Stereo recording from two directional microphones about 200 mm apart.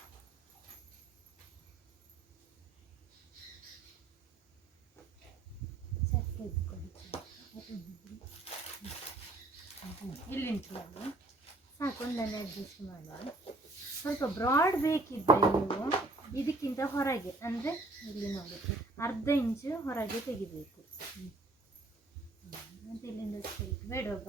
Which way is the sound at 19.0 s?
15° left (ahead or behind).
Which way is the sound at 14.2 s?
15° left (ahead or behind).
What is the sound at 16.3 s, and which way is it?
Speech, 15° left (ahead or behind).